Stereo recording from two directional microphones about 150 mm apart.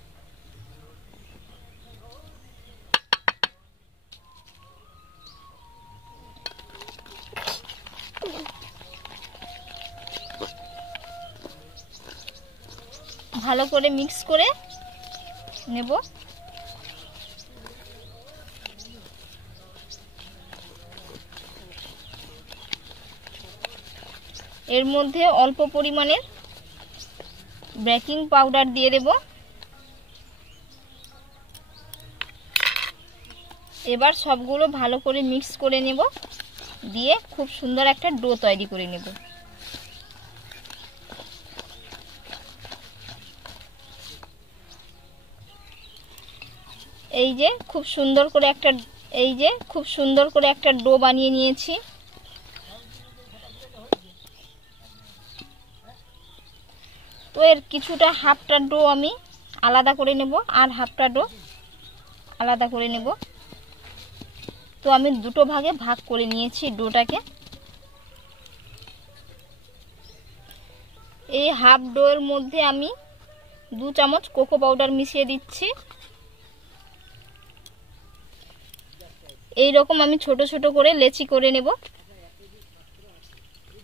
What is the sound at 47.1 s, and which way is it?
Speech, 40° right (ahead or behind).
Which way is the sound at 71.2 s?
45° right (ahead or behind).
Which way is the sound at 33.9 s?
45° right (ahead or behind).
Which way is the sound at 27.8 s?
45° right (ahead or behind).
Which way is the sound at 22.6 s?
25° left (ahead or behind).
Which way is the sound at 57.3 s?
45° right (ahead or behind).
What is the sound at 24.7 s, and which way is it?
Speech, 45° right (ahead or behind).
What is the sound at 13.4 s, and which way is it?
Speech, 45° right (ahead or behind).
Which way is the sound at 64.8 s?
40° right (ahead or behind).